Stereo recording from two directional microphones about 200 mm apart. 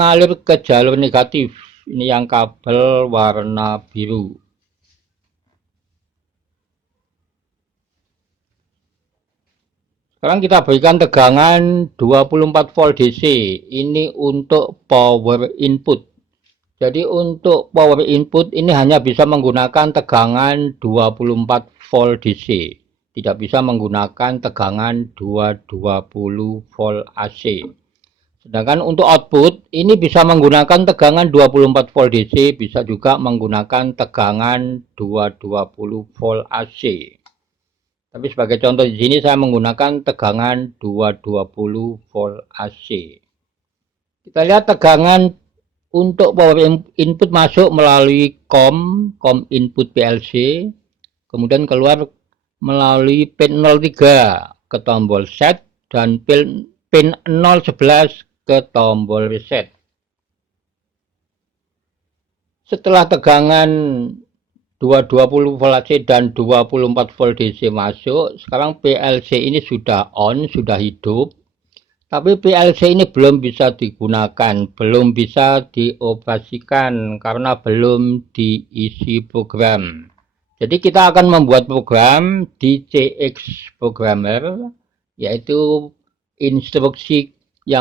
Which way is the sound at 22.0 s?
30° right (ahead or behind).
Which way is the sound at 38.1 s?
20° right (ahead or behind).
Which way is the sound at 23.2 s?
20° right (ahead or behind).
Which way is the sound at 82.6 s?
20° right (ahead or behind).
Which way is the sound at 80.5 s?
10° right (ahead or behind).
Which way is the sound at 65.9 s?
25° right (ahead or behind).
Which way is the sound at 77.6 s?
20° right (ahead or behind).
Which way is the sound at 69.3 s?
40° right (ahead or behind).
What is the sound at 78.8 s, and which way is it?
Speech, 45° right (ahead or behind).